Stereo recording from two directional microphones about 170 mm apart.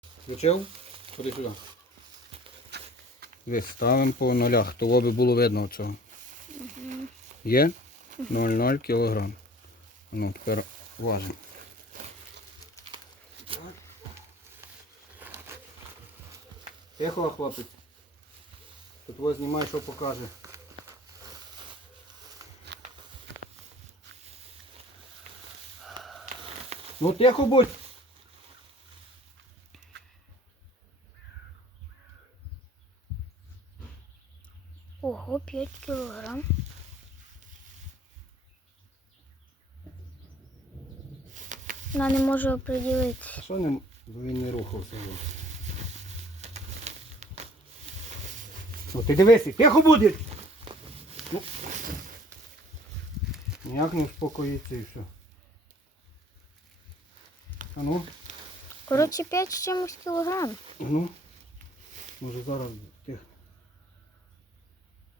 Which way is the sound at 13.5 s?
30° right (ahead or behind).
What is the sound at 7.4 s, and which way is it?
Speech, 60° left (ahead or behind).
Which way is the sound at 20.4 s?
15° right (ahead or behind).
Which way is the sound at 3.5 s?
60° left (ahead or behind).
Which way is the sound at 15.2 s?
15° right (ahead or behind).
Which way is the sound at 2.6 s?
80° right.